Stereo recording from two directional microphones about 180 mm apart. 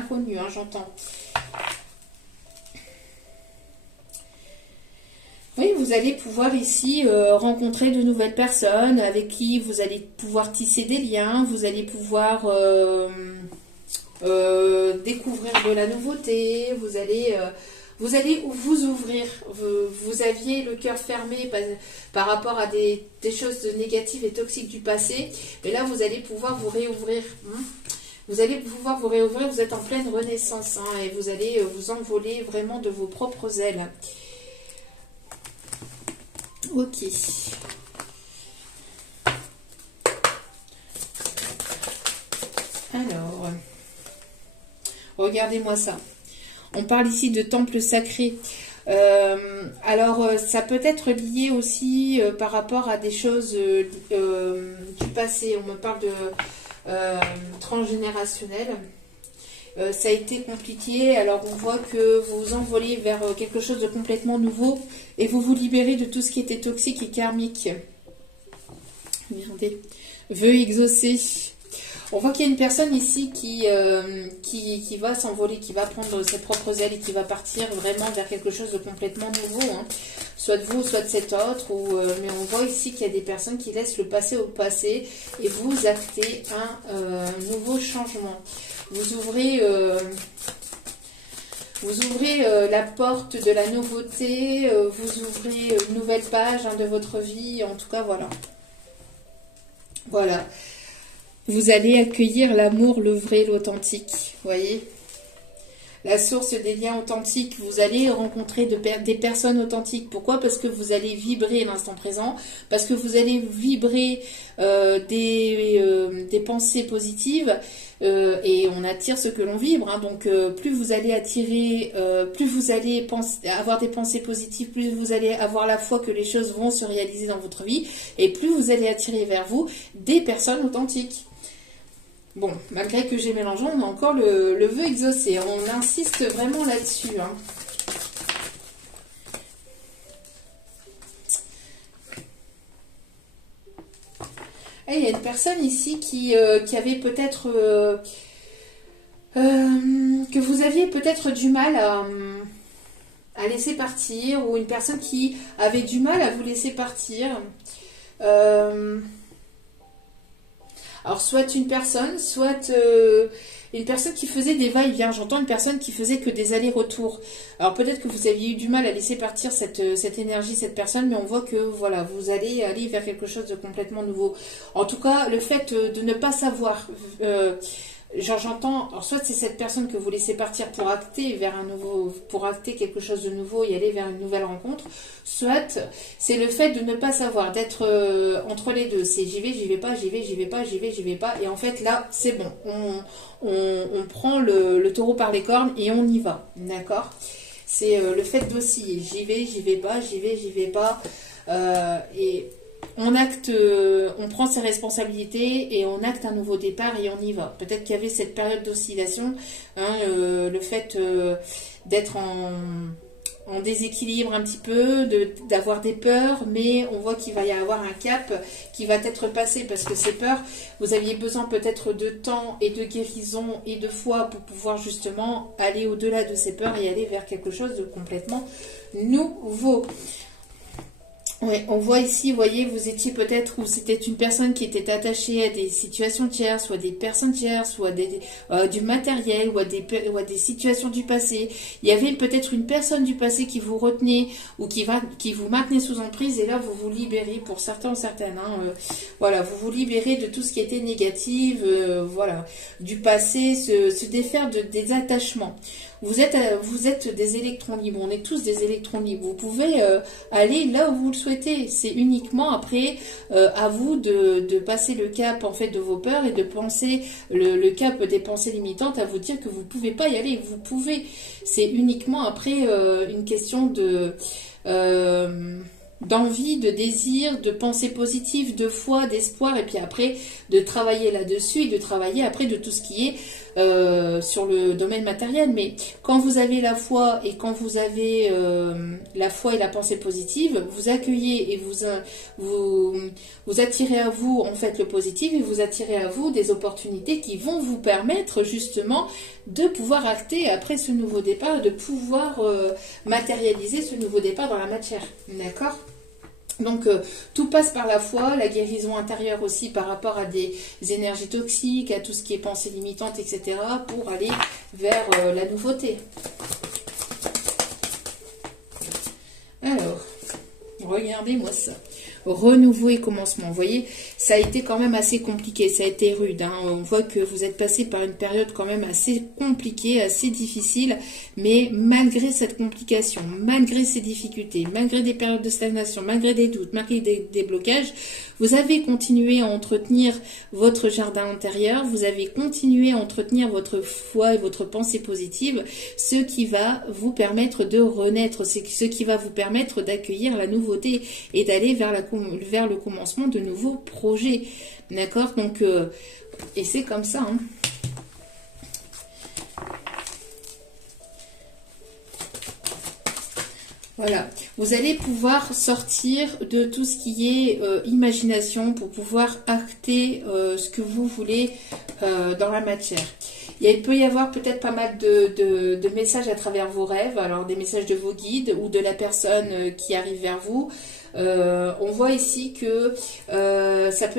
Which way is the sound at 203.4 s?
40° right (ahead or behind).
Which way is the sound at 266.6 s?
40° right (ahead or behind).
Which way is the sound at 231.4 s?
40° right (ahead or behind).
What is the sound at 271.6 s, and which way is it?
A woman's voice, 35° right (ahead or behind).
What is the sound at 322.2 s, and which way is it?
Speech, 45° right (ahead or behind).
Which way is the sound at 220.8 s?
30° right (ahead or behind).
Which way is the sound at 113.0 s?
35° right (ahead or behind).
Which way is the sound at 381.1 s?
30° right (ahead or behind).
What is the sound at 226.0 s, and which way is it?
Speech, 40° right (ahead or behind).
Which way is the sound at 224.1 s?
35° right (ahead or behind).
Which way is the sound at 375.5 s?
30° right (ahead or behind).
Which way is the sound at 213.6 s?
40° right (ahead or behind).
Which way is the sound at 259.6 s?
40° right (ahead or behind).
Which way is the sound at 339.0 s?
35° right (ahead or behind).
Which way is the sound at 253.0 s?
40° right (ahead or behind).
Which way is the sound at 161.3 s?
30° right (ahead or behind).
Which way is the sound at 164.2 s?
30° right (ahead or behind).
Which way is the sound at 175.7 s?
35° right (ahead or behind).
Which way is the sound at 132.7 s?
35° right (ahead or behind).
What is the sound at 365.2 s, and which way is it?
Speech, 35° right (ahead or behind).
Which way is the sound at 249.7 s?
40° right (ahead or behind).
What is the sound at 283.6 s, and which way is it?
A woman's voice, 35° right (ahead or behind).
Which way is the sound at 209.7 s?
35° right (ahead or behind).